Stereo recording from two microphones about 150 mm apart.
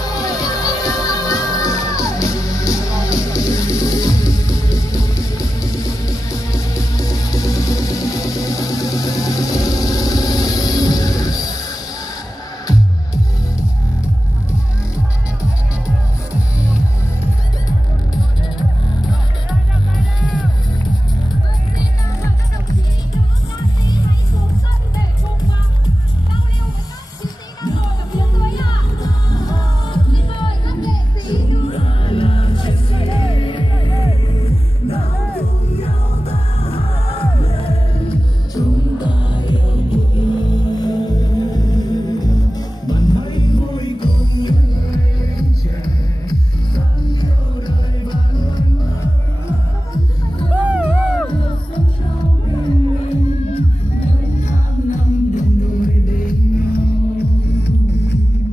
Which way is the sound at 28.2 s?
25° left (ahead or behind).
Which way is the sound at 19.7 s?
Centre (ahead or behind).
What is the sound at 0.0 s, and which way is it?
Music, 25° left (ahead or behind).